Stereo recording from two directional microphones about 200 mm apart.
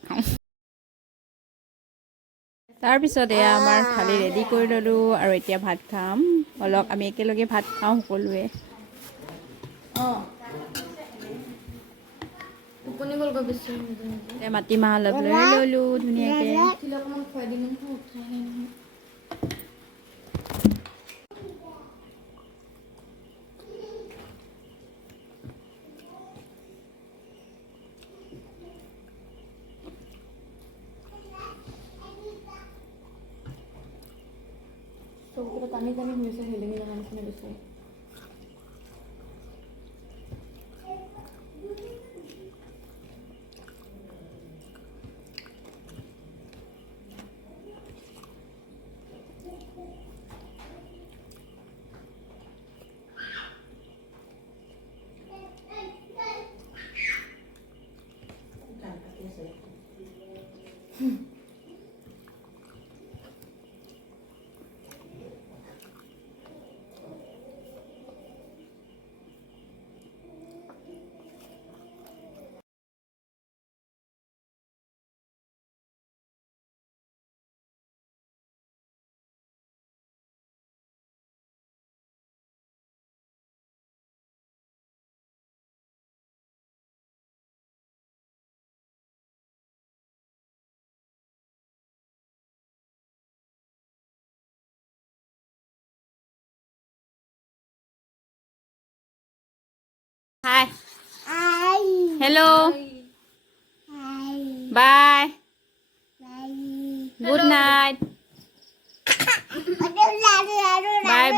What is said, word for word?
তাৰপিছতে আমাৰ থালি ৰেডি কৰি ল'লোঁ আৰু এতিয়া ভাত খাম। অলপ আমি একেলগে ভাত খাওঁ সকলোৱে। মাটিমাহ অলপ লৈ ল'লোঁ ধুনীয়াকৈ। টানি টানি হৈছে হেলেঙি লগা নিচিনা বেছি। Hi. Hi. Hello. Hi. Bye. Bye. Good night. Bye.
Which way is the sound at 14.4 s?
40° right (ahead or behind).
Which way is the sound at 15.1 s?
15° right (ahead or behind).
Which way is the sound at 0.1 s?
35° right (ahead or behind).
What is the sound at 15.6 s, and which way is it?
Speech, 40° right (ahead or behind).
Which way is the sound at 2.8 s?
40° right (ahead or behind).